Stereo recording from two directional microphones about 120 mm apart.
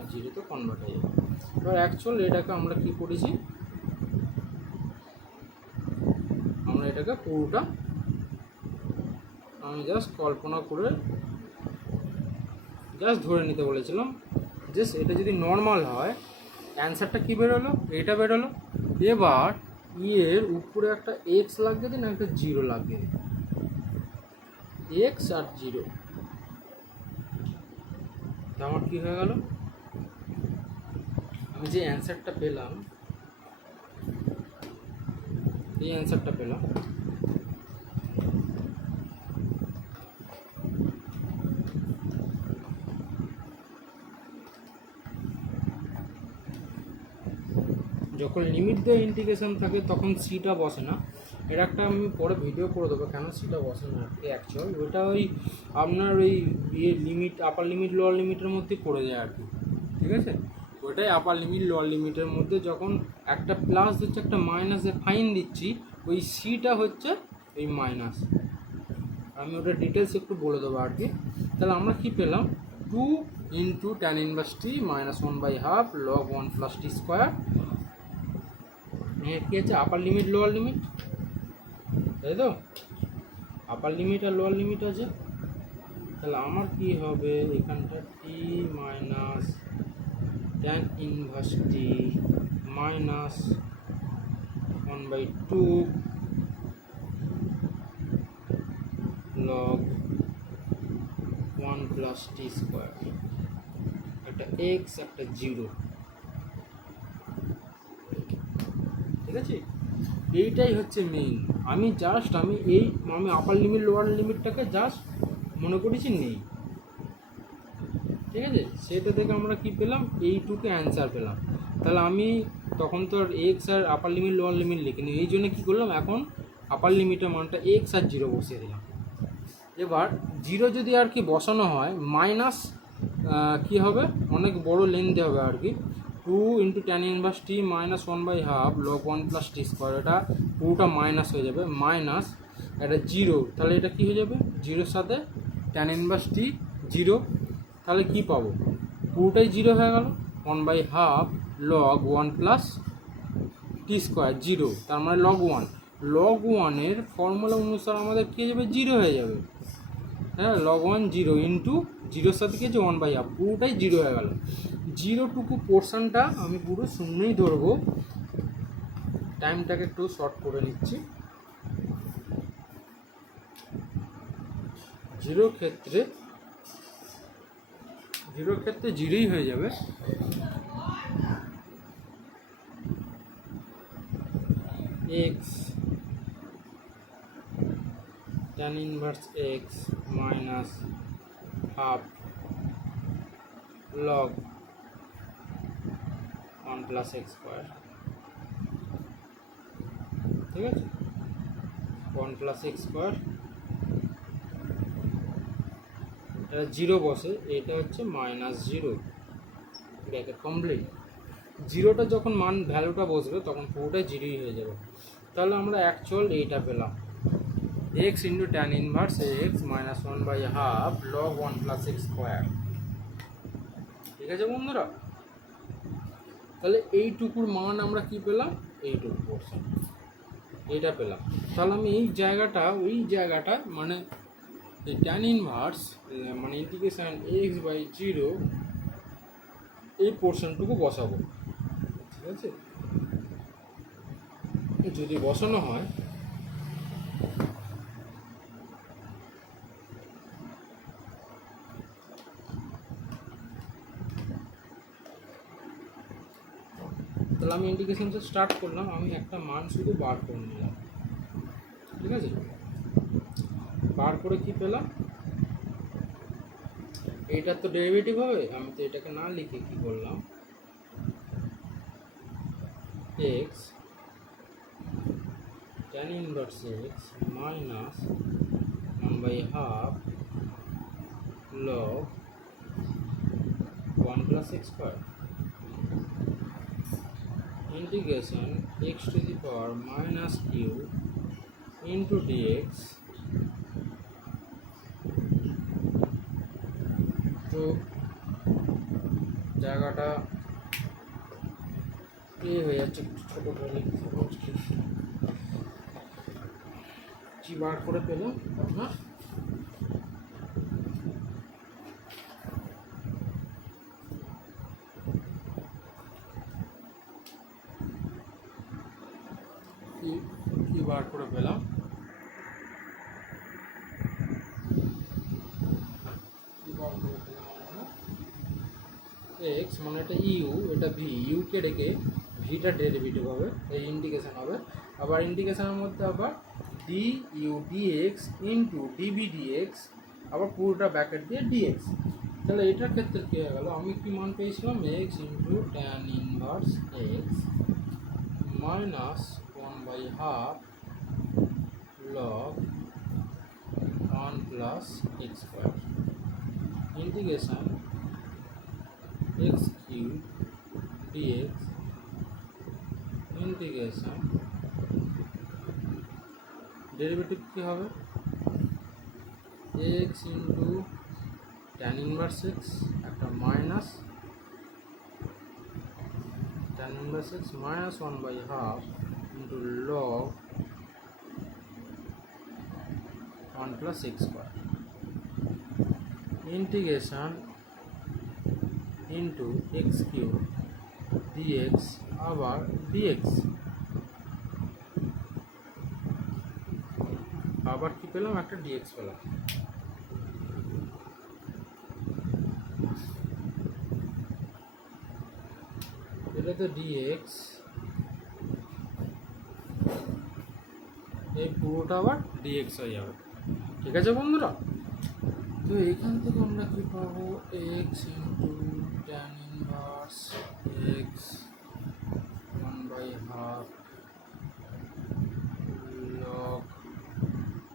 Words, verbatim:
জিরোতে কনভার্ট হয়ে যাবে। এবার অ্যাকচুয়াল এটাকে আমরা কি করেছি, আমরা এটাকে পুরোটা আমি জাস্ট কল্পনা করে জাস্ট ধরে নিতে বলেছিলাম। জাস্ট এটা যদি নর্মাল হয় অ্যান্সারটা কী বেরোলো, এটা বেরোলো। এবার এর উপরে একটা এক্স লাগিয়ে দিন, একটা জিরো লাগিয়ে দিন, এক্স আর জিরো। তা আমার কী হয়ে গেল, আমি যে অ্যান্সারটা পেলাম, এই অ্যান্সারটা পেলাম, যখন লিমিট দিয়ে ইন্টিগ্রেশন থাকে তখন সিটা বসে না। এটা একটা আমি পরে ভিডিও করে দেবো কেন সিটা বসে না অ্যাকচুয়াল। ওইটা ওই আপনার ওই ইয়ে লিমিট আপার লিমিট লোয়ার লিমিটের মধ্যে করে যায় আর কি, ঠিক আছে। ওইটাই আপার লিমিট লোয়ার লিমিটের মধ্যে যখন একটা প্লাস দিচ্ছে একটা মাইনাসে ফাইন দিচ্ছি, ওই সিটা হচ্ছে এই মাইনাস। আমি ওটা ডিটেলস একটু বলে দেবো আর কি। তাহলে আমরা কি পেলাম, two into tan inverse T minus one by half log one plus T square. কী হচ্ছে আপার লিমিট লোয়ার লিমিট, তাই তো, আপার লিমিট আর লোয়ার লিমিট আছে। তাহলে আমার কি হবে এখানটা টি minus tan inverse T minus one by two log one plus T square, একটা এক্স একটা জিরো, ঠিক আছে। এইটাই হচ্ছে মেইন। আমি জাস্ট আমি এই আমি আপার লিমিট লোয়ার লিমিটটাকে জাস্ট মনে করেছি নেই, ঠিক আছে। সেটা থেকে আমরা কি পেলাম, এইটুকু অ্যান্সার পেলাম। তাহলে আমি তখন তো আর এক্স আর আপার লিমিট লোয়ার লিমিট লিখিনি, এই জন্য কী করলাম, এখন আপার লিমিটের মানটা এক্স আর জিরো বসিয়ে দিলাম। এবার জিরো যদি আর কি বসানো হয় মাইনাস কী হবে, অনেক বড় লেন্থে হবে আর কি, two into tan inverse T minus one by half log one plus T square, এটা পুরোটা মাইনাস হয়ে যাবে, মাইনাস এটা জিরো। তাহলে এটা কী হয়ে যাবে, জিরোর সাথে ট্যান ইনভার্স টি জিরো। তাহলে কী পাবো, পুরোটাই জিরো হয়ে গেল, one by half log one plus T square zero, তার মানে লগ ওয়ান। লগ ওয়ানের ফর্মুলা অনুসারে আমাদের কী হয়ে যাবে, জিরো হয়ে যাবে, হ্যাঁ, লগ ওয়ান জিরো ইন্টু জিরোর সাথে কী হচ্ছে ওয়ান বাই হাফ, পুরোটাই জিরো হয়ে গেল। জিরোটুকু পোর্শনটা আমি পুরো শূন্যই ধরবো। টাইমটাকে একটু শর্ট করে নিচ্ছি। জিরো ক্ষেত্রে জিরোর ক্ষেত্রে জিরোই হয়ে যাবে। X tan inverse x minus half log one plus x square, ঠিক আছে, ওয়ান প্লাস এক্স স্কোয়ার। এটা জিরো বসে, এটা হচ্ছে মাইনাস জিরো, ব্র্যাকেট কমপ্লিট। জিরোটা যখন মান ভ্যালুটা বসবে তখন পুরোটাই জিরোই হয়ে যাবে। তাহলে আমরা অ্যাকচুয়াল এইটা পেলাম, x into tan inverse x minus one by half log one plus x square. ঠিক আছে বন্ধুরা, তাহলে এইটুকুর মান আমরা কি পেলাম, এইটুকু পোর্শন এইটা পেলাম। তাহলে আমি এই জায়গাটা ওই জায়গাটা মানে এই ট্যান ইনভার্স মানে ইন্টিগ্রেশন এক্স বাই জিরো এই পোর্শনটুকু বসাবো। ঠিক আছে, যদি বসানো হয় তাহলে আমি ইন্টিগ্রেশনটা স্টার্ট করলাম, আমি একটা মান শুধু বার করে নিলাম। ঠিক আছে, বার করে কি পেলাম, এইটার তো ডেরিভেটিভ হবে, আমি তো এটাকে না লিখে কি করলাম x tan inverse x minus one by half log one plus x square integration x to the power minus q into dx তো জায়গাটা এই হয়ে যাচ্ছে, ছোটো করে কি বার করে পেলাম আপনার কি বার করে পেলাম কি বার করে পেলাম এক্স মানে এটা ইউ, এটা ভি, ইউকে রেখে ভিটা ডেরিভেটিভ হবে, এই ইন্টিগ্রেশন হবে, আবার ইন্টিগ্রেশনের মধ্যে আবার D U dx into DB dx, আবার পুরোটা ব্র্যাকেট দিয়ে ডিএক্স। তাহলে এটার ক্ষেত্রে কী হয়ে গেল, আমি কি মান পেয়েছিলাম x into tan inverse x minus one by half log one plus x square integration x cube dx integration derivative কী হবে x into tan inverse x একটা minus tan inverse x minus one by half into log one plus x square integration into x cube dx আবার dx, আবার কি পেলাম একটা dx পেলাম। এটা তো ডিএক্স, এই পুরোটা আবার ডিএক্স হয়ে যাবে। ঠিক আছে বন্ধুরা, তো এখান থেকে আমরা কি পাবো x into tan inverse x one by half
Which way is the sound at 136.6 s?
50° right (ahead or behind).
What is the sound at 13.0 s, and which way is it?
A man's voice, 65° right (ahead or behind).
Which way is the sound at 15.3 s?
20° right (ahead or behind).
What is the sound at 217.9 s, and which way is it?
Speech, 15° right (ahead or behind).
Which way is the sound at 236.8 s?
90° right.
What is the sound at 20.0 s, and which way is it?
Speech, 30° right (ahead or behind).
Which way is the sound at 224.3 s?
5° right (ahead or behind).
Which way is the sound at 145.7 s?
30° right (ahead or behind).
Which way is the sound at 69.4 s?
55° right (ahead or behind).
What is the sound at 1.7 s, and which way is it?
Speech, 45° right (ahead or behind).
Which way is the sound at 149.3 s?
50° right (ahead or behind).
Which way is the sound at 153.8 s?
45° right (ahead or behind).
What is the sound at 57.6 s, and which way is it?
A man's voice, 90° right.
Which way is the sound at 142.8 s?
45° right (ahead or behind).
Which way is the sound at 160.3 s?
50° right (ahead or behind).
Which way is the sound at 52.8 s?
25° right (ahead or behind).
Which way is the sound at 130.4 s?
30° right (ahead or behind).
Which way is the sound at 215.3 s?
65° right (ahead or behind).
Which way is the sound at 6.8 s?
40° right (ahead or behind).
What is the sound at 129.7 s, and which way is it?
Speech, 5° right (ahead or behind).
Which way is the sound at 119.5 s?
60° right (ahead or behind).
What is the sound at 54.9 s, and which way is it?
Speech, 60° right (ahead or behind).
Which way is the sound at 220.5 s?
5° right (ahead or behind).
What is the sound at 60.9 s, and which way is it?
A man's voice, 35° right (ahead or behind).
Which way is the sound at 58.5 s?
70° right (ahead or behind).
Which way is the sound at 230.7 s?
55° right (ahead or behind).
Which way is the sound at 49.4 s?
90° right.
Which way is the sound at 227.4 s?
45° right (ahead or behind).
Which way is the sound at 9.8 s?
40° right (ahead or behind).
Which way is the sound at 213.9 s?
60° right (ahead or behind).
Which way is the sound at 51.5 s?
85° right.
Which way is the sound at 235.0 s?
50° right (ahead or behind).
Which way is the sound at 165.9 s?
25° right (ahead or behind).